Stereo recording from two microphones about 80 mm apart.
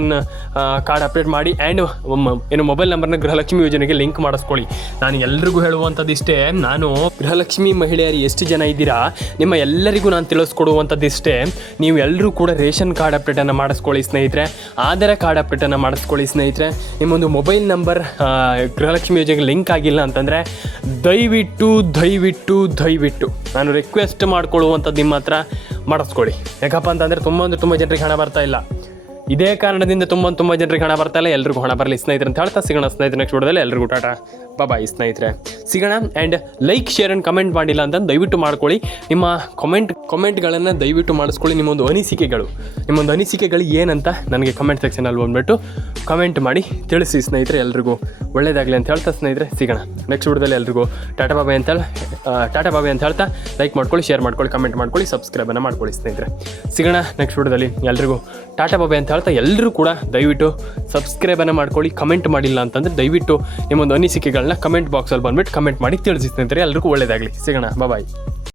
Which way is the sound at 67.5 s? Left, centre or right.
Right.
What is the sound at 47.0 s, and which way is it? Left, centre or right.
Speech, right.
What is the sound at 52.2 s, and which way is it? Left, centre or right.
Speech, right.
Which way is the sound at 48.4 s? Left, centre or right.
Right.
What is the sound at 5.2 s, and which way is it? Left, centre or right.
Speech, right.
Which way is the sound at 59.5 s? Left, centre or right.
Centre.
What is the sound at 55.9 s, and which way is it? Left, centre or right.
Speech, right.